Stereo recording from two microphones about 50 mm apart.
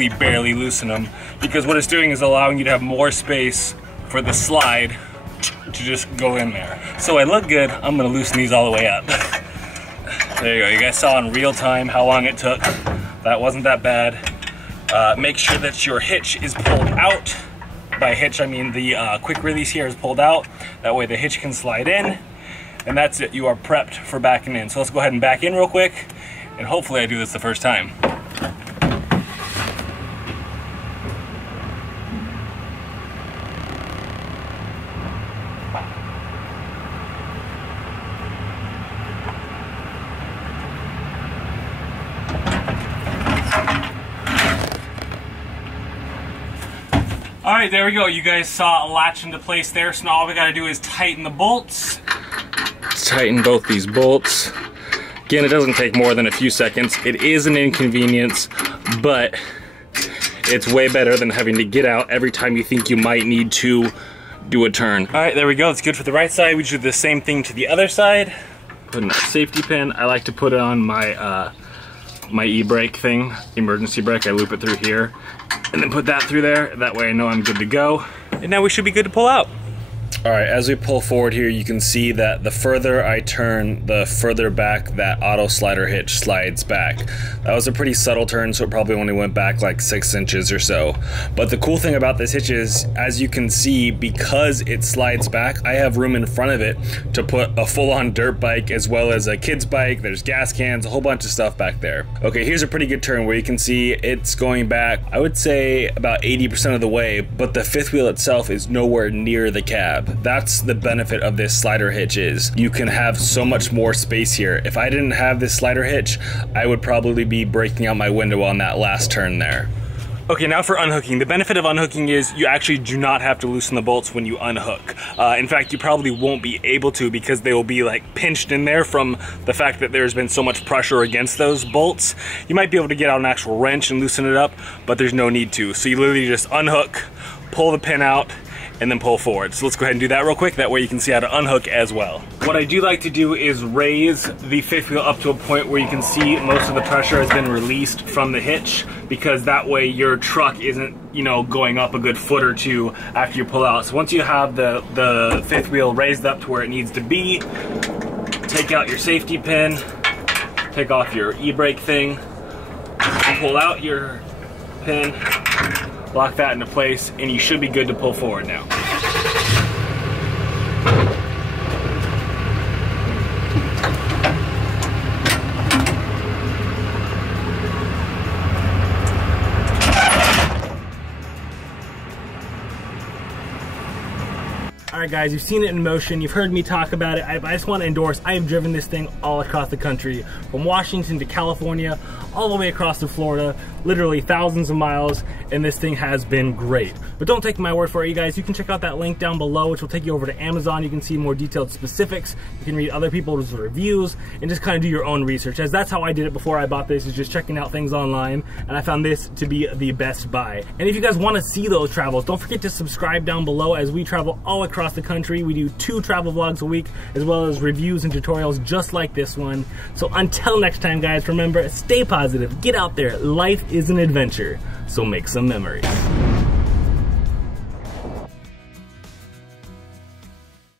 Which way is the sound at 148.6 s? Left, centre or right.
Left.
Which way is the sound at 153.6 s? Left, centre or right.
Centre.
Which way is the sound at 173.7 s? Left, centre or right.
Centre.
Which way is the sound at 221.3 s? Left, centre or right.
Right.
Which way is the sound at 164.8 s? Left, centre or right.
Centre.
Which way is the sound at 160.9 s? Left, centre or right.
Centre.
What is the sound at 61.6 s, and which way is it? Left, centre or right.
Speech, centre.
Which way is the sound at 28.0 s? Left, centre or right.
Left.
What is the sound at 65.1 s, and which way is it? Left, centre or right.
Speech, centre.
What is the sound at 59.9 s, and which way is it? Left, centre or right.
Speech, centre.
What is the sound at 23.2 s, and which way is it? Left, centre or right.
Speech, centre.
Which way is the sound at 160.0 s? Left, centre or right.
Centre.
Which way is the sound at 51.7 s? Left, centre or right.
Centre.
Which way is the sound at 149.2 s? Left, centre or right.
Left.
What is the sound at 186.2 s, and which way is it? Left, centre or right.
Speech, centre.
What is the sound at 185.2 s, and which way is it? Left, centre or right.
Speech, right.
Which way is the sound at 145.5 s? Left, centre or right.
Left.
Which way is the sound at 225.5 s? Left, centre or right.
Centre.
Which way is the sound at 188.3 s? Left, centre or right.
Right.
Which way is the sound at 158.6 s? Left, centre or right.
Centre.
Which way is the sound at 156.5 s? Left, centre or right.
Centre.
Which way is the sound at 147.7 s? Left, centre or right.
Left.